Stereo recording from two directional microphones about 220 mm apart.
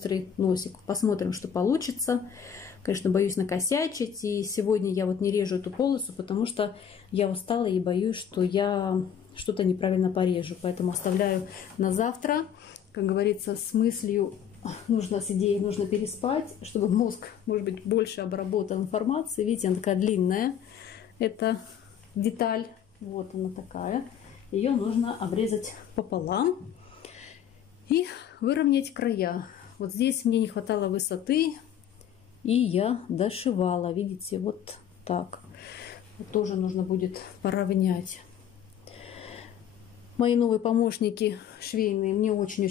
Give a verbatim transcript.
носик. Посмотрим, что получится. Конечно, боюсь накосячить. И сегодня я вот не режу эту полосу, потому что я устала и боюсь, что я что-то неправильно порежу. Поэтому оставляю на завтра. Как говорится, с мыслью, нужно с идеей, нужно переспать, чтобы мозг, может быть, больше обработал информации. Видите, она такая длинная. Это деталь. Вот она такая. Ее нужно обрезать пополам и выровнять края. Вот здесь мне не хватало высоты, и я дошивала. Видите, вот так. Вот тоже нужно будет поравнять. Мои новые помощники швейные мне очень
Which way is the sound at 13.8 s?
40° left (ahead or behind).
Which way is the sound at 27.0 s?
30° left (ahead or behind).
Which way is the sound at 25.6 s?
45° left (ahead or behind).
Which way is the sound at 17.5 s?
50° left (ahead or behind).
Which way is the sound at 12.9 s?
50° left (ahead or behind).